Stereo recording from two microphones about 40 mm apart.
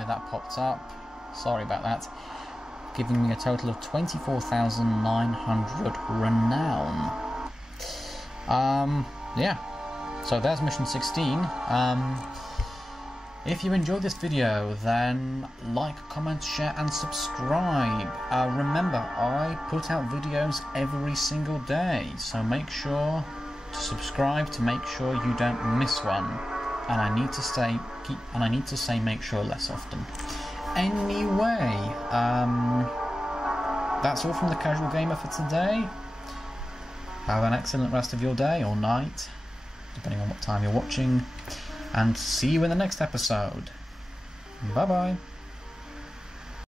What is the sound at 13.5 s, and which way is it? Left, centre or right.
Speech, centre.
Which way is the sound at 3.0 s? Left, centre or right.
Centre.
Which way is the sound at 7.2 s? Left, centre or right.
Centre.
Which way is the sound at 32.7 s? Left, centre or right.
Centre.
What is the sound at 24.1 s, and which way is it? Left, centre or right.
Speech, centre.